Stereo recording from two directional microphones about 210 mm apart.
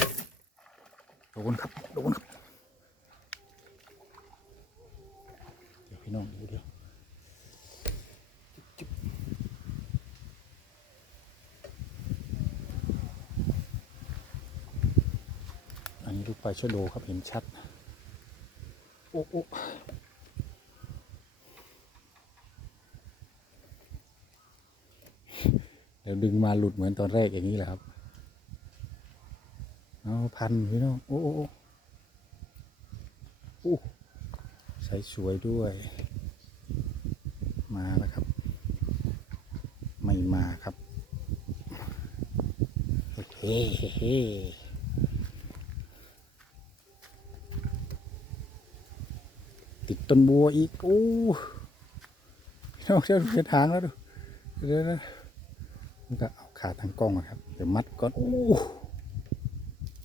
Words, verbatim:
โดนครับโดนครับเดี๋ยวพี่น้องดูเดี๋ยวจิ๊บอันนี้ลูกปลาชะโดครับเห็นชัดโอ้โอ้เดี๋ยวดึงมาหลุดเหมือนตอนแรกอย่างนี้แหละครับเอาพันพี่น้องโอ้โอ้โอ้ใส่สวยด้วยมาแล้วครับไม่มาครับเฮ้เฮ้ติดต้นบัวอีกโอ้พี่น้องเชื่อดูเส้นทางแล้วดูเดี๋ยวนะมันก็เอาขาทางกล้องครับเดี๋ยวมัดก่อนโอ้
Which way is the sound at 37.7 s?
20° left (ahead or behind).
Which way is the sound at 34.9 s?
20° left (ahead or behind).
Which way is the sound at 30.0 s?
20° left (ahead or behind).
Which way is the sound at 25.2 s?
25° left (ahead or behind).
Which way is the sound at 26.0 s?
25° left (ahead or behind).